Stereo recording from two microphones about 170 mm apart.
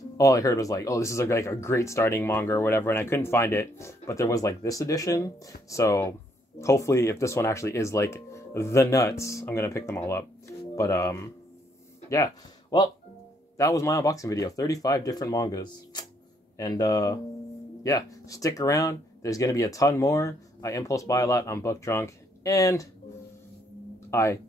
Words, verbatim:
all I heard was like, oh, this is a, like a great starting manga or whatever, and I couldn't find it, but there was like this edition. So hopefully if this one actually is like the nuts, I'm gonna pick them all up. But um yeah, well, that was my unboxing video. thirty-five different mangas, and uh yeah, stick around, there's gonna be a ton more. I impulse buy a lot, I'm book drunk, and I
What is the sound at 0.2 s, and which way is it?
Speech, 20° left (ahead or behind).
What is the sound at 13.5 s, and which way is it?
Speech, 20° left (ahead or behind).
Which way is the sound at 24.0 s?
15° left (ahead or behind).